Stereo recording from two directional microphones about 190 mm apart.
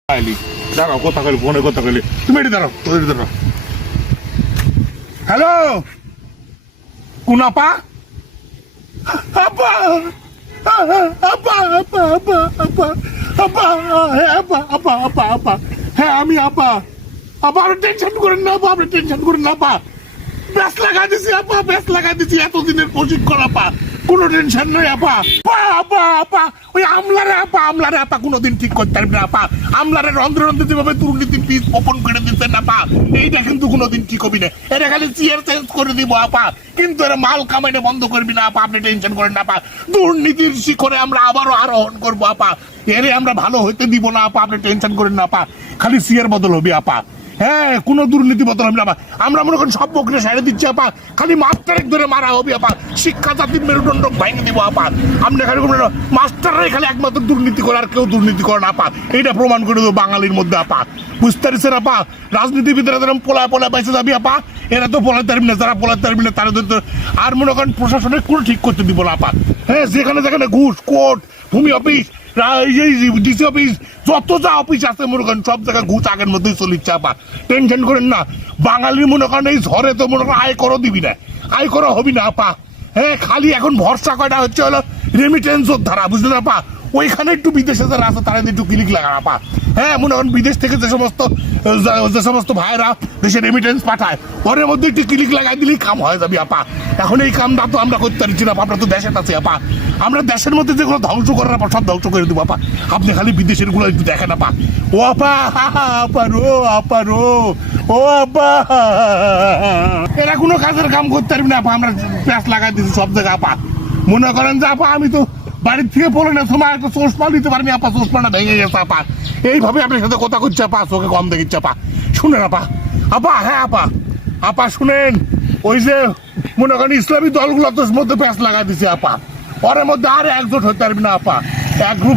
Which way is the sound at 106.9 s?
20° right (ahead or behind).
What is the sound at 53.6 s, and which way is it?
Speech, 40° right (ahead or behind).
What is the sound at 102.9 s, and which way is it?
Speech, 30° right (ahead or behind).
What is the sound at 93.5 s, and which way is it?
Speech, 5° right (ahead or behind).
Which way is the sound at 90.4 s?
40° right (ahead or behind).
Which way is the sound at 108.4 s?
15° right (ahead or behind).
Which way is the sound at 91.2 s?
25° right (ahead or behind).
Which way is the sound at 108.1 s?
35° right (ahead or behind).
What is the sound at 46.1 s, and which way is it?
Speech, 30° right (ahead or behind).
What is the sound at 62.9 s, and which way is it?
Speech, 15° right (ahead or behind).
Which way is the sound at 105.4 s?
20° right (ahead or behind).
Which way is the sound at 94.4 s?
25° right (ahead or behind).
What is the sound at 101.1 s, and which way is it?
Speech, 45° right (ahead or behind).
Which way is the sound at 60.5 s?
20° right (ahead or behind).